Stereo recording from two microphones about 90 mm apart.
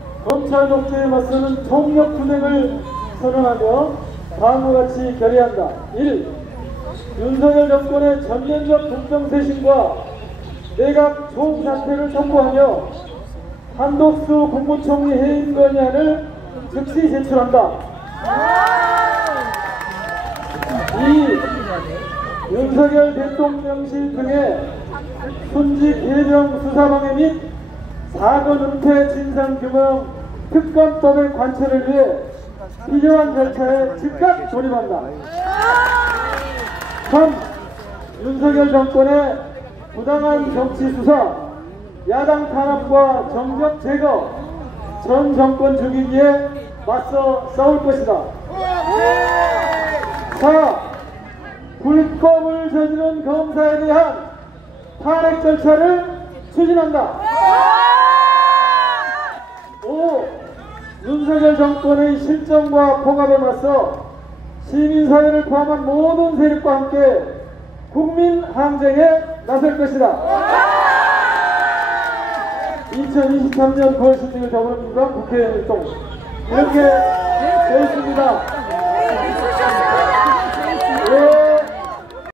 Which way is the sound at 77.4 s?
20° right (ahead or behind).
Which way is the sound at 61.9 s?
Centre (ahead or behind).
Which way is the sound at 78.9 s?
20° right (ahead or behind).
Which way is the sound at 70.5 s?
20° right (ahead or behind).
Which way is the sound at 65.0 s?
5° right (ahead or behind).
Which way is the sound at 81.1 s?
10° right (ahead or behind).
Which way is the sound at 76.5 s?
5° right (ahead or behind).